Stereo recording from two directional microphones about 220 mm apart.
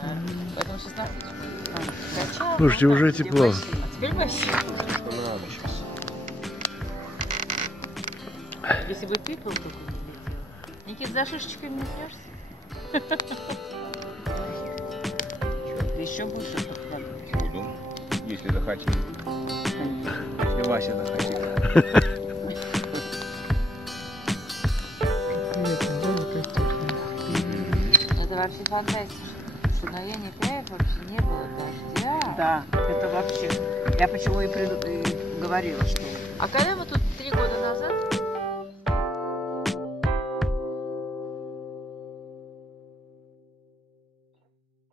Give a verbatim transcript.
Поэтому шестнадцать. Слушайте, уже тепло. А теперь бассейн. Если бы ты был, только не летел. Никит, за шишечками не прешься? Ты еще будешь подходить? Буду, если захотим. Если Вася захотит. Это вообще фантастика. Дуновения пяев вообще не было, дождя. Да, это вообще. Я почему и, пред... и говорила, что. А когда мы тут три года назад?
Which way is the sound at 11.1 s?
35° left (ahead or behind).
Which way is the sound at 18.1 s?
Centre (ahead or behind).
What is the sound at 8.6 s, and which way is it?
Music, 10° left (ahead or behind).